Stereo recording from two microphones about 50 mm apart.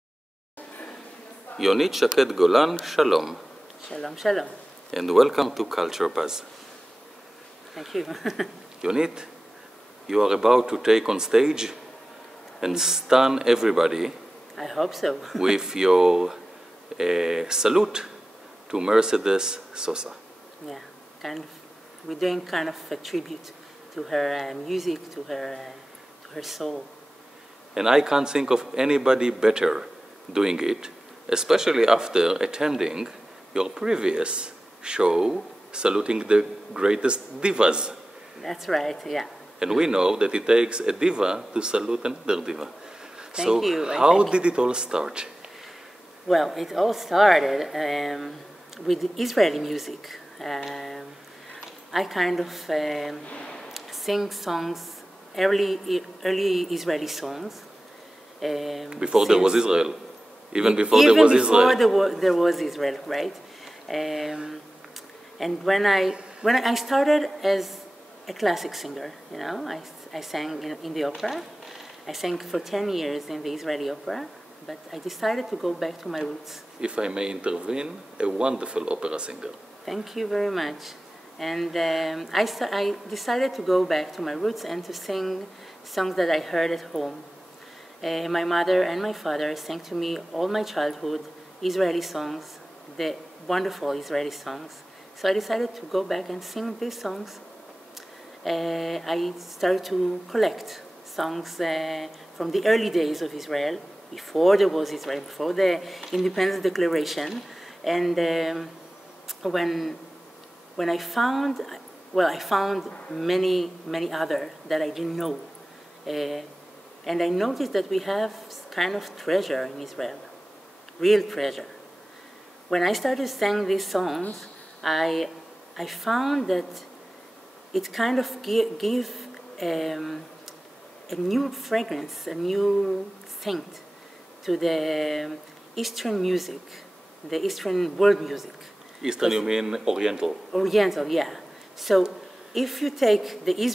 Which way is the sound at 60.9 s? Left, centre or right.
Centre.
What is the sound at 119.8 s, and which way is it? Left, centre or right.
Speech, centre.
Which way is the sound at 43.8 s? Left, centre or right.
Centre.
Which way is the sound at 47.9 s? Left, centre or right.
Centre.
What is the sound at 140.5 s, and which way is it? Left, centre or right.
A woman's voice, centre.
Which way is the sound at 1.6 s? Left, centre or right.
Centre.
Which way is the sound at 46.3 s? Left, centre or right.
Centre.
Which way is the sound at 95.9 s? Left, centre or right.
Centre.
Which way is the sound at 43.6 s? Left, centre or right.
Centre.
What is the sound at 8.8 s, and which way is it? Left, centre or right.
Speech, centre.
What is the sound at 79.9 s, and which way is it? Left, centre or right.
A woman's voice, centre.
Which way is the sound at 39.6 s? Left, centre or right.
Centre.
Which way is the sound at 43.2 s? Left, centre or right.
Centre.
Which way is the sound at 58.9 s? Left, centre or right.
Centre.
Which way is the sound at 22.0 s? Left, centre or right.
Centre.